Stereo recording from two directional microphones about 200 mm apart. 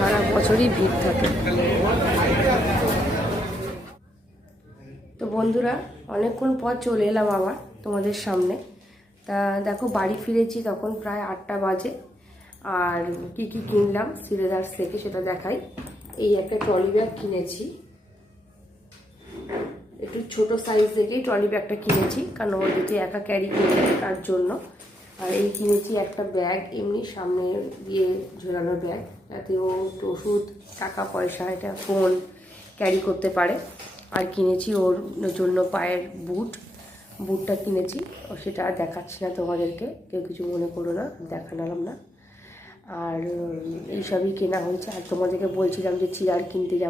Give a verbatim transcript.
সারা বছরই ভিড় থাকে। তো বন্ধুরা অনেকক্ষণ পর চলে এলাম আবার তোমাদের সামনে। তা দেখো বাড়ি ফিরেছি তখন প্রায় আটটা বাজে। আর কি কি কিনলাম শ্রীলেদার্স থেকে সেটা দেখাই। এই একটা ট্রলি ব্যাগ কিনেছি, একটু ছোট সাইজ থেকেই ট্রলি ব্যাগটা কিনেছি কারণ ওর দিকে একা ক্যারি করবে তার জন্য। আর এই কিনেছি একটা ব্যাগ, এমনি সামনে দিয়ে ঝোলানো ব্যাগ, যাতে ও ওষুধ টাকা পয়সা এটা ফোন ক্যারি করতে পারে। আর কিনেছি ওর জন্য পায়ের বুট, বুটটা কিনেছি, ও সেটা আর দেখাচ্ছি না তোমাদেরকে, কেউ কিছু মনে করো না, দেখালাম না। আর এইসবই কেনা হয়েছে। আর তোমাদেরকে বলছিলাম যে চিয়ার কিনতে যাব,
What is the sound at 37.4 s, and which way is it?
Speech, 10° left (ahead or behind).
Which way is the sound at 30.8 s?
15° left (ahead or behind).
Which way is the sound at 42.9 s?
10° left (ahead or behind).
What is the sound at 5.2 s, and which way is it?
A woman's voice, centre (ahead or behind).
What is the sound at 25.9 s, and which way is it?
Speech, 20° left (ahead or behind).